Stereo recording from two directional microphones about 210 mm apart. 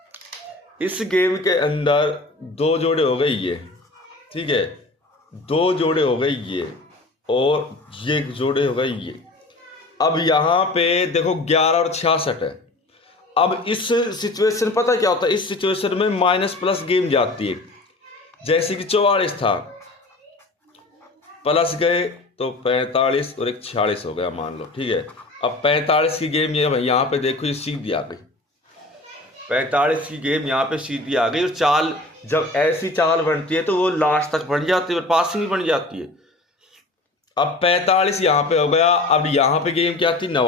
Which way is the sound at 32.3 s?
10° left (ahead or behind).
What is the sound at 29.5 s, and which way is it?
Speech, 5° right (ahead or behind).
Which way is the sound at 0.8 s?
10° right (ahead or behind).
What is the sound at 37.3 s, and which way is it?
Speech, 25° left (ahead or behind).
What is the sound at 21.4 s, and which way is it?
Speech, 25° left (ahead or behind).